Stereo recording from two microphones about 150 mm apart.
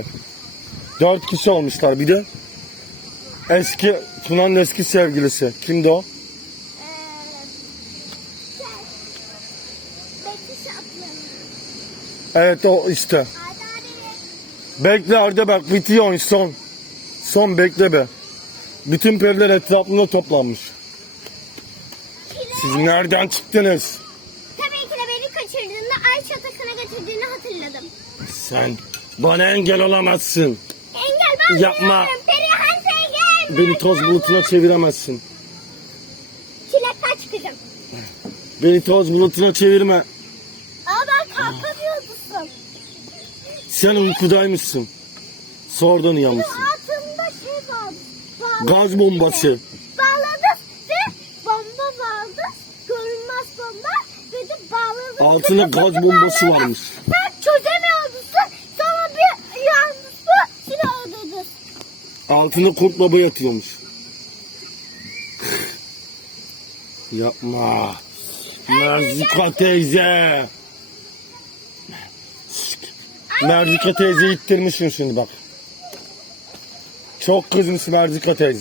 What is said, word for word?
Dört kişi olmuşlar. Bir de eski Tuna'nın eski sevgilisi. Kimdi o? Evet o işte. Bekle Arda bak bitiyor son. Son bekle be. Bütün periler etrafında toplanmış. Siz nereden çıktınız? Tabii ki de beni kaçırdığında ay çatasına götürdüğünü hatırladım. Sen bana engel olamazsın. Engel ben yapma. Perihan sen gel. Beni toz bulutuna çeviremezsin. Çilek kaç kızım. Beni toz bulutuna çevirme. Aa ben kalka diyordun. Sen uykudaymışsın. Sonradan uyanmışsın. Altında şey var. Gaz bombası. Bağladık ve bomba bağladık. Görünmez bomba ve de bağladık. Altına gaz bombası varmış. Sen çözemiyordun. Sana bir yanlışlı silah ödedin. Altına kurt baba yatıyormuş. Yapma. Merzika teyze. Merzika teyze ittirmişsin şimdi bak. Çok kızmış Merzika teyze.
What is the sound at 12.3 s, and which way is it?
A man's voice, 90° left.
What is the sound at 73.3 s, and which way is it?
Speech, 80° left.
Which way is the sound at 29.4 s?
90° left.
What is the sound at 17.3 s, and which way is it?
A man's voice, 90° left.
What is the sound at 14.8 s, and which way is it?
A man's voice, 90° left.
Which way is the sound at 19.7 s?
60° left (ahead or behind).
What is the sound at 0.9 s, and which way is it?
Speech, 40° left (ahead or behind).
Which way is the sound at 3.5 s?
75° left (ahead or behind).